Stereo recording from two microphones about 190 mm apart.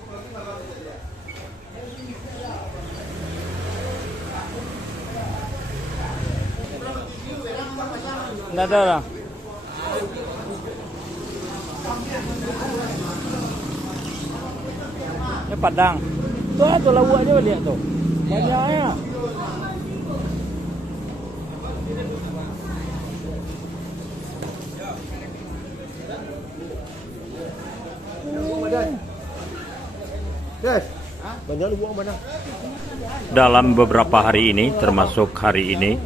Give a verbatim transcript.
Dada ini padang tuh tuh lawak aja lihat tuh banyaknya. Dalam beberapa hari ini termasuk hari ini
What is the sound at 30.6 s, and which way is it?
Music, 20° left (ahead or behind).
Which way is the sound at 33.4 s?
5° left (ahead or behind).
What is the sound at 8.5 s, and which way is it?
A man's voice, centre (ahead or behind).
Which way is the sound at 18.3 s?
20° right (ahead or behind).